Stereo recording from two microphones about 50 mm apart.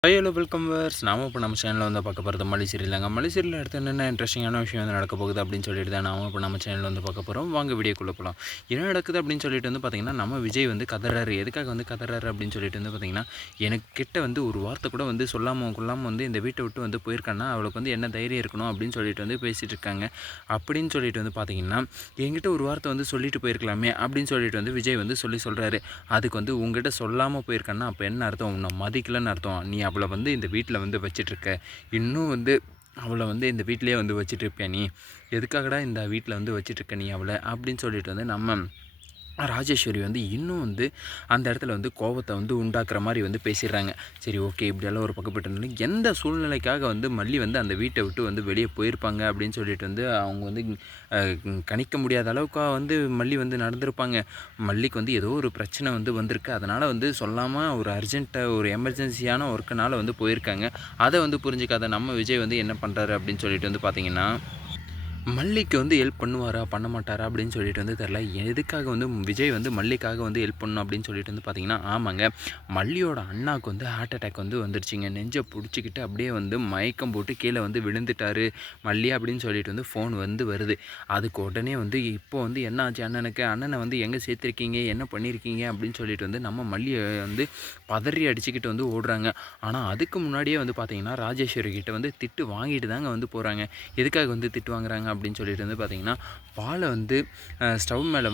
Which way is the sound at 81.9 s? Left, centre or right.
Right.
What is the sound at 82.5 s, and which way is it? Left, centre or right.
Speech, right.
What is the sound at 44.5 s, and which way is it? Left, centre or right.
Speech, right.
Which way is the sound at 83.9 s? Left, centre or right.
Right.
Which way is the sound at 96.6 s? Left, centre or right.
Right.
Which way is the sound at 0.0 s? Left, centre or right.
Right.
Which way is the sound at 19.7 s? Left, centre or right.
Right.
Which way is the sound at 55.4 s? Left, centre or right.
Right.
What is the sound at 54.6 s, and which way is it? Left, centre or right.
Speech, right.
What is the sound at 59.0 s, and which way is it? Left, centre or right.
Speech, right.